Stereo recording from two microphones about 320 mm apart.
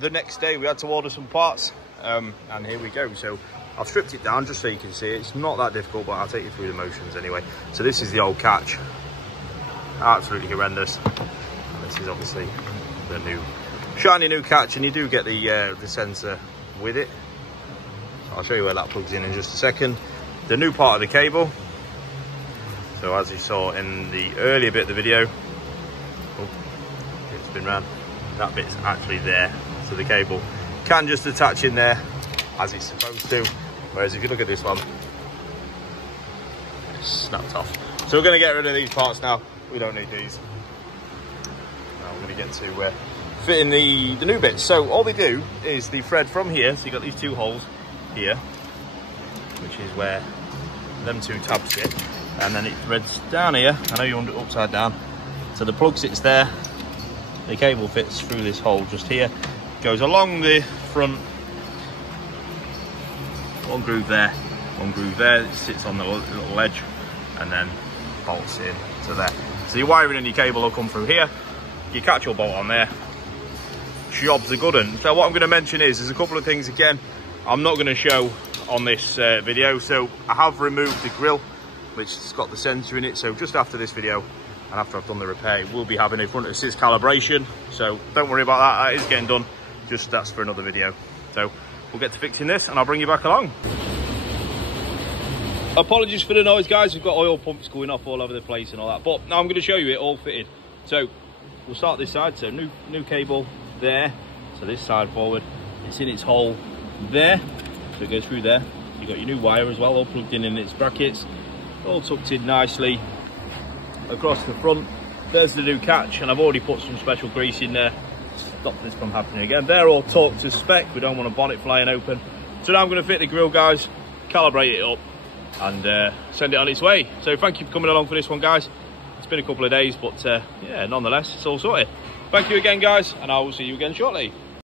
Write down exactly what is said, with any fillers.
The next day we had to order some parts, um, and here we go. So I've stripped it down just so you can see it. It's not that difficult, but I'll take you through the motions anyway. So this is the old catch, absolutely horrendous. And this is obviously the new shiny new catch, and you do get the uh, the sensor with it. So I'll show you where that plugs in in just a second. The new part of the cable. So as you saw in the earlier bit of the video, oh, it's been round. That bit's actually there. So the cable can just attach in there as it's supposed to, whereas if you look at this one, it's snapped off. So we're going to get rid of these parts now. We don't need these. Now we're going to get to uh, fitting the, the new bits. So all they do is the thread from here, so you've got these two holes here, which is where them two tabs sit, and then it threads down here. I know you want it upside down. So the plug sits there, the cable fits through this hole just here, goes along the front, one groove there, one groove there, it sits on the little ledge and then bolts in to there. So your wiring and your cable will come through here, your catch will bolt on there, job's a good one. So what I'm going to mention is, there's a couple of things again I'm not going to show on this uh, video. So I have removed the grill, which has got the sensor in it, so just after this video and after I've done the repair, we'll be having a front assist calibration, so don't worry about that, that is getting done, just that's for another video. So we'll get to fixing this and I'll bring you back along. Apologies for the noise, guys, we've got oil pumps going off all over the place and all that, but now I'm going to show you it all fitted. So we'll start this side. So new new cable there, so this side forward, it's in its hole there, so it goes through there. You've got your new wire as well, all plugged in in its brackets, all tucked in nicely across the front. There's the new catch, and I've already put some special grease in there to stop this from happening again. They're all torqued to spec, we don't want a bonnet flying open. So now I'm going to fit the grill, guys, calibrate it up and uh, send it on its way. So thank you for coming along for this one, guys. It's been a couple of days, but uh, yeah, nonetheless, it's all sorted. Thank you again, guys, and I will see you again shortly.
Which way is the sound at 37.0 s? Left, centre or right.
Centre.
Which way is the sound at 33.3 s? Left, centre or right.
Centre.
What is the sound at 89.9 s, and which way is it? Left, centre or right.
A man's voice, centre.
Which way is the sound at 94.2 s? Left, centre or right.
Centre.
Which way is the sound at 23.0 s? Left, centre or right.
Centre.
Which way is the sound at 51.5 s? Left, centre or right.
Centre.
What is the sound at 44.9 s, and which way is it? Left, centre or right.
Speech, centre.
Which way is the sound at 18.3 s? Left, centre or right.
Centre.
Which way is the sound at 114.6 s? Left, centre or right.
Centre.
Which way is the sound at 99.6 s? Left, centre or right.
Centre.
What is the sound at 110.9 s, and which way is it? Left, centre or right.
A man's voice, centre.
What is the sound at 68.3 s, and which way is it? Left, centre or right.
Speech, centre.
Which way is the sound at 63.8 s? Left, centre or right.
Centre.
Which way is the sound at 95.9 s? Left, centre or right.
Centre.